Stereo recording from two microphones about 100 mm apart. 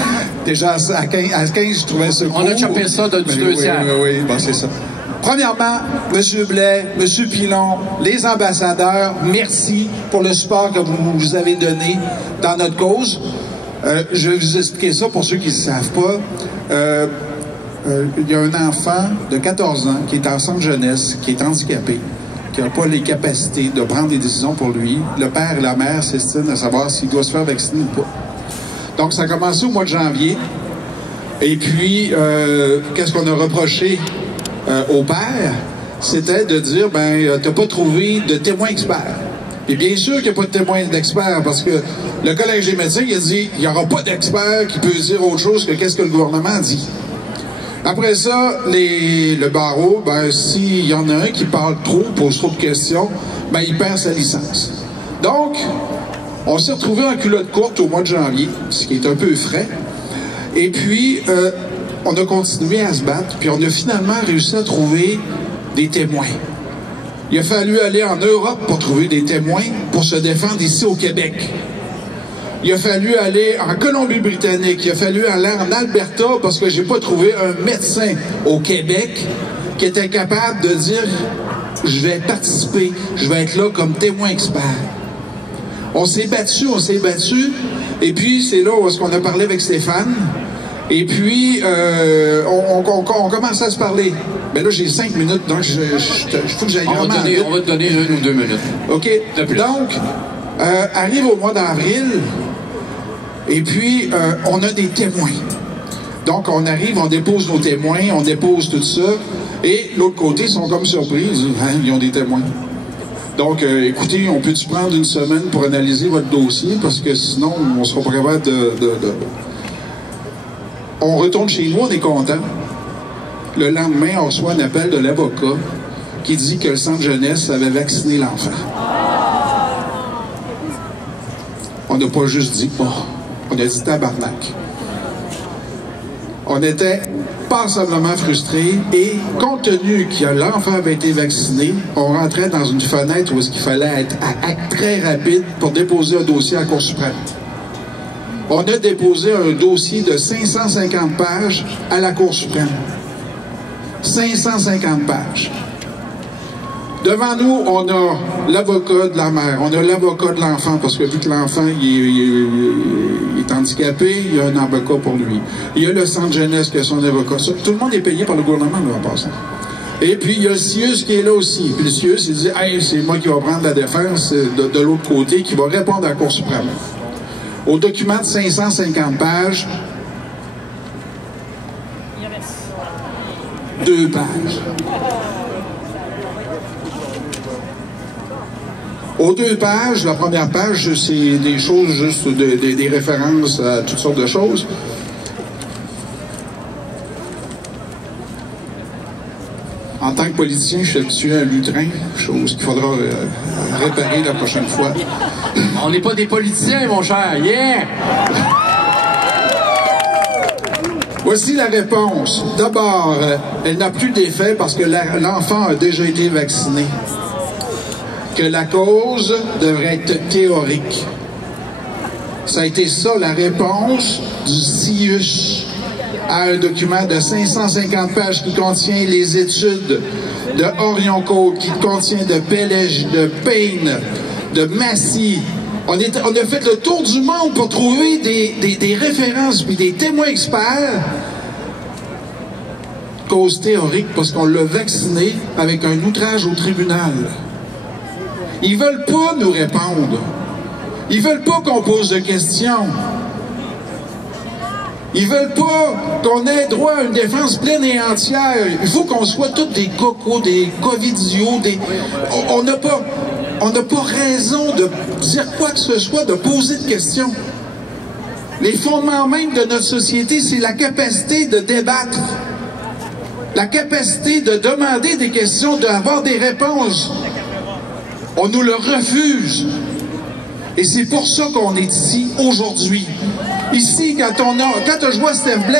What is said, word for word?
Déjà, à quinze, à quinze, je trouvais ça cool. On a chopé ça de, du deux tiers. Oui, oui, oui, bon, c'est ça. Premièrement, M. Blais, M. Pilon, les ambassadeurs, merci pour le support que vous nous avez donné dans notre cause. Euh, je vais vous expliquer ça pour ceux qui ne savent pas. Euh, euh, il y a un enfant de quatorze ans qui est en centre jeunesse, qui est handicapé, qui n'a pas les capacités de prendre des décisions pour lui. Le père et la mère s'estinent à savoir s'il doit se faire vacciner ou pas. Donc, ça a commencé au mois de janvier. Et puis, euh, qu'est-ce qu'on a reproché euh, au père? C'était de dire, ben, t'as pas trouvé de témoin expert. Et bien sûr qu'il n'y a pas de témoin d'expert, parce que le Collège des médecins, il a dit, il n'y aura pas d'expert qui peut dire autre chose que qu'est-ce que le gouvernement dit. Après ça, les, le barreau, ben, s'il y en a un qui parle trop, pose trop de questions, ben, il perd sa licence. Donc, on s'est retrouvé en culotte courte au mois de janvier, ce qui est un peu frais. Et puis, euh, on a continué à se battre, puis on a finalement réussi à trouver des témoins. Il a fallu aller en Europe pour trouver des témoins pour se défendre ici au Québec. Il a fallu aller en Colombie-Britannique, il a fallu aller en Alberta parce que j'ai pas trouvé un médecin au Québec qui était capable de dire « je vais participer, je vais être là comme témoin expert ». On s'est battu, on s'est battu, et puis c'est là où est-ce qu'on a parlé avec Stéphane, et puis euh, on, on, on, on commence à se parler. Mais là, j'ai cinq minutes, donc je, je, je, je faut que j'aille vraiment donner, vite. On va te donner une ou deux minutes. OK. Donc, euh, arrive au mois d'avril, et puis euh, on a des témoins. Donc, on arrive, on dépose nos témoins, on dépose tout ça, et l'autre côté, ils sont comme surpris, ils disent, hein, ils ont des témoins. Donc, euh, écoutez, on peut-tu prendre une semaine pour analyser votre dossier, parce que sinon, on sera pas capable de, de, de... On retourne chez nous, on est content. Le lendemain, on reçoit un appel de l'avocat qui dit que le centre jeunesse avait vacciné l'enfant. On n'a pas juste dit oh, on a dit tabarnak. On était passablement frustrés et compte tenu que l'enfant avait été vacciné, on rentrait dans une fenêtre où il fallait être à acte très rapide pour déposer un dossier à la Cour suprême. On a déposé un dossier de cinq cent cinquante pages à la Cour suprême. cinq cent cinquante pages. Devant nous, on a l'avocat de la mère, on a l'avocat de l'enfant, parce que vu que l'enfant il, il, il est handicapé, il y a un avocat pour lui. Il y a le centre jeunesse qui a son avocat. Tout le monde est payé par le gouvernement, là, en passant. Et puis, il y a le C I U S qui est là aussi. Puis le C I U S, il dit, hey, c'est moi qui va prendre la défense de, de l'autre côté, qui va répondre à la Cour suprême. Au document de cinq cent cinquante pages, deux pages. Aux deux pages, la première page, c'est des choses, juste de, de, des références à toutes sortes de choses. En tant que politicien, je suis habitué à un lutrin, chose qu'il faudra euh, réparer la prochaine fois. On n'est pas des politiciens, mon cher. Yeah! Voici la réponse. D'abord, euh, elle n'a plus d'effet parce que l'enfant a déjà été vacciné. Que la cause devrait être théorique. Ça a été ça la réponse du C I U S à un document de cinq cent cinquante pages qui contient les études de Orion Code, qui contient de Pellège, de Payne, de Massey. On, est, on a fait le tour du monde pour trouver des, des, des références puis des témoins experts. Cause théorique parce qu'on l'a vacciné avec un outrage au tribunal. Ils veulent pas nous répondre. Ils veulent pas qu'on pose de questions. Ils veulent pas qu'on ait droit à une défense pleine et entière. Il faut qu'on soit tous des cocos, des covidios, des... On n'a pas... On n'a pas raison de dire quoi que ce soit, de poser de questions. Les fondements même de notre société, c'est la capacité de débattre. La capacité de demander des questions, d'avoir des réponses. On nous le refuse. Et c'est pour ça qu'on est ici aujourd'hui. Ici, quand on a, quand je vois Steph Blais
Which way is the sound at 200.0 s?
45° right (ahead or behind).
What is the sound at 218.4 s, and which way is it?
A man's voice, 50° right (ahead or behind).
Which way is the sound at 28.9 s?
50° right (ahead or behind).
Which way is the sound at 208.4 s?
50° left (ahead or behind).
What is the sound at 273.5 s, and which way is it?
A man's voice, 50° right (ahead or behind).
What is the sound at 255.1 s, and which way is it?
A man's voice, 50° right (ahead or behind).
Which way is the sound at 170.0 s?
50° right (ahead or behind).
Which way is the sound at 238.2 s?
50° right (ahead or behind).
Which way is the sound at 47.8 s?
50° right (ahead or behind).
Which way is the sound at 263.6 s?
50° right (ahead or behind).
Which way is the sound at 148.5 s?
50° right (ahead or behind).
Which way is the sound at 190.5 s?
45° right (ahead or behind).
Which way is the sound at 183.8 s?
50° right (ahead or behind).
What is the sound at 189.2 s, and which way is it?
A man's voice, 50° right (ahead or behind).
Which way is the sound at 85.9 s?
50° right (ahead or behind).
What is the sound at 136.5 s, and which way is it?
Speech, 50° right (ahead or behind).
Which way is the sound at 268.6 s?
50° right (ahead or behind).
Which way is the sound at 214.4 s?
50° right (ahead or behind).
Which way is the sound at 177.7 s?
50° right (ahead or behind).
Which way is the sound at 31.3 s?
50° right (ahead or behind).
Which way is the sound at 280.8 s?
45° right (ahead or behind).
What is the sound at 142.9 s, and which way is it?
A man's voice, 50° right (ahead or behind).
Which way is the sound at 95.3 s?
50° right (ahead or behind).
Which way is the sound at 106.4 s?
50° right (ahead or behind).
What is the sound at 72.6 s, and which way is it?
A man's voice, 50° right (ahead or behind).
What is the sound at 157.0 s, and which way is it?
A man's voice, 50° right (ahead or behind).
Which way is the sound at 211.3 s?
50° right (ahead or behind).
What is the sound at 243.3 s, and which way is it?
A man's voice, 50° right (ahead or behind).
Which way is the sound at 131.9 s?
50° right (ahead or behind).